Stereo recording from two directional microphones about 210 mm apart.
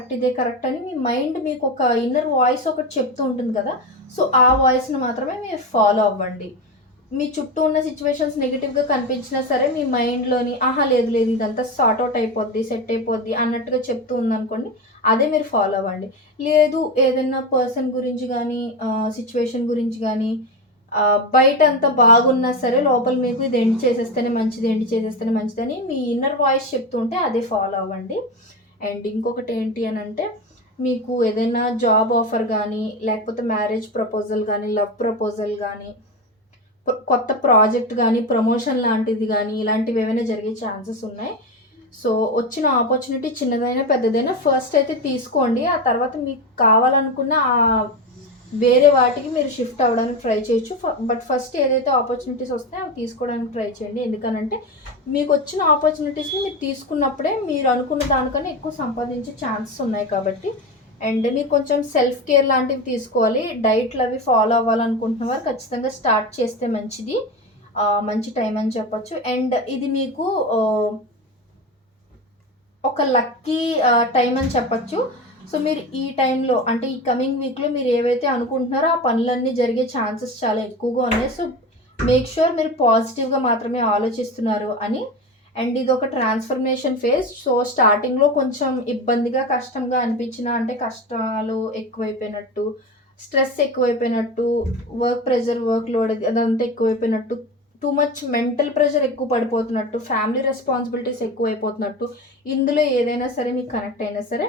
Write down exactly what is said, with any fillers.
ఇదే కరెక్ట్ అని మీ మైండ్ మీకు ఒక ఇన్నర్ వాయిస్ ఒకటి చెప్తూ ఉంటుంది కదా, సో ఆ వాయిస్ని మాత్రమే మీరు ఫాలో అవ్వండి. మీ చుట్టూ ఉన్న సిచ్యువేషన్స్ నెగిటివ్గా కనిపించినా సరే మీ మైండ్లోని ఆహా లేదు లేదు ఇదంతా సార్ట్అవుట్ అయిపోద్ది, సెట్ అయిపోద్ది అన్నట్టుగా చెప్తూ ఉందనుకోండి, అదే మీరు ఫాలో అవ్వండి. లేదు ఏదైనా పర్సన్ గురించి కానీ సిచ్యువేషన్ గురించి కానీ బయట అంతా బాగున్నా సరే లోపల మీకు ఇది ఎండ్ చేసేస్తేనే మంచిది ఎండ్ చేసేస్తేనే మంచిదని మీ ఇన్నర్ వాయిస్ చెప్తుంటే అదే ఫాలో అవ్వండి. అండ్ ఇంకొకటి ఏంటి అని అంటే, మీకు ఏదైనా జాబ్ ఆఫర్ కానీ లేకపోతే మ్యారేజ్ ప్రపోజల్ కానీ లవ్ ప్రపోజల్ కానీ కొత్త ప్రాజెక్ట్ కానీ ప్రమోషన్ లాంటిది కానీ ఇలాంటివి ఏమైనా జరిగే ఛాన్సెస్ ఉన్నాయి. సో వచ్చిన ఆపర్చునిటీ చిన్నదైనా పెద్దదైనా ఫస్ట్ అయితే తీసుకోండి. ఆ తర్వాత మీకు కావాలనుకున్న వేరే వాటికి మీరు షిఫ్ట్ అవ్వడానికి ట్రై చేయొచ్చు. బట్ ఫస్ట్ ఏదైతే ఆపర్చునిటీస్ వస్తాయో అవి తీసుకోవడానికి ట్రై చేయండి. ఎందుకనంటే మీకు వచ్చిన ఆపర్చునిటీస్ని మీరు తీసుకున్నప్పుడే మీరు అనుకున్న దానికన్నా ఎక్కువ సంపాదించే ఛాన్సెస్ ఉన్నాయి కాబట్టి. అండ్ మీరు కొంచెం సెల్ఫ్ కేర్ లాంటివి తీసుకోవాలి. డైట్లు అవి ఫాలో అవ్వాలనుకుంటున్న వారు ఖచ్చితంగా స్టార్ట్ చేస్తే మంచిది, మంచి టైం అని చెప్పచ్చు. అండ్ ఇది మీకు ఒక లక్కీ టైం అని చెప్పచ్చు. సో మీరు ఈ టైంలో అంటే ఈ కమింగ్ వీక్లో మీరు ఏవైతే అనుకుంటున్నారో ఆ పనులన్నీ జరిగే ఛాన్సెస్ చాలా ఎక్కువగా ఉన్నాయి. సో మేక్ ష్యూర్ మీరు పాజిటివ్గా మాత్రమే ఆలోచిస్తున్నారు అని. అండ్ ఇది ఒక ట్రాన్స్ఫర్మేషన్ ఫేజ్. సో స్టార్టింగ్లో కొంచెం ఇబ్బందిగా కష్టంగా అనిపించినా, అంటే కష్టాలు ఎక్కువైపోయినట్టు, stress ఎక్కువైపోయినట్టు, work pressure work load అదంతా ఎక్కువైపోయినట్టు, టూ మచ్ మెంటల్ ప్రెషర్ ఎక్కువ పడిపోతున్నట్టు, ఫ్యామిలీ రెస్పాన్సిబిలిటీస్ ఎక్కువ అయిపోతున్నట్టు, ఇందులో ఏదైనా సరే మీకు కనెక్ట్ అయినా సరే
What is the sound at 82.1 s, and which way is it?
A woman's voice, 30° left (ahead or behind).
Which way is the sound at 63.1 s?
40° left (ahead or behind).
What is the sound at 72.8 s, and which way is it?
A woman's voice, 30° left (ahead or behind).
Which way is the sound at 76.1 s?
30° left (ahead or behind).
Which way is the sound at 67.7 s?
30° left (ahead or behind).